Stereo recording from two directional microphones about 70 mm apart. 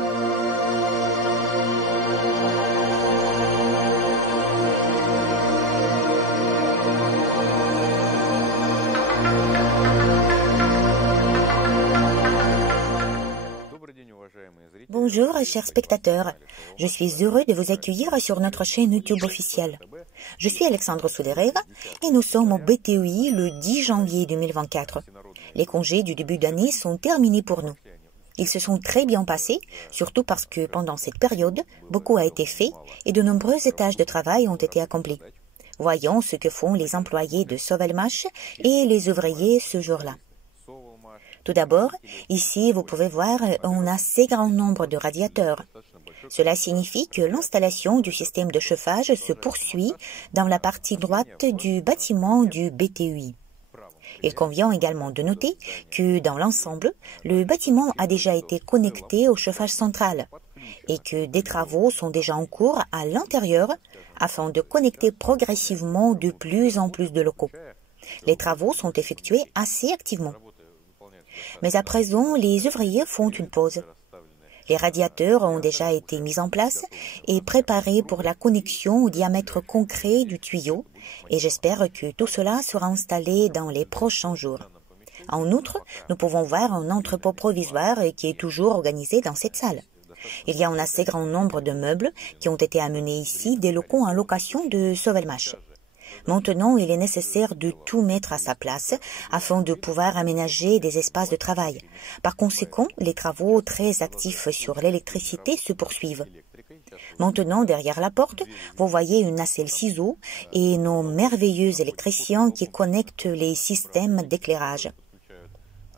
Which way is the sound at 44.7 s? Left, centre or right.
Right.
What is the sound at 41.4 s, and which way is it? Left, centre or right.
Speech, right.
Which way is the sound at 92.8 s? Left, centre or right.
Right.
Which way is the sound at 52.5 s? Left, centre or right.
Right.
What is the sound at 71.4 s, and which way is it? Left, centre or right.
Speech, right.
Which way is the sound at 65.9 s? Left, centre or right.
Right.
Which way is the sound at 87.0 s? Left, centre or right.
Right.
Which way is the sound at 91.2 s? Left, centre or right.
Right.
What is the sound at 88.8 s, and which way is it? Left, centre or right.
Speech, right.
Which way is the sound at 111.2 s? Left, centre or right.
Right.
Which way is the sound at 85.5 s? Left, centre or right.
Right.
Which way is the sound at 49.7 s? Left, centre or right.
Right.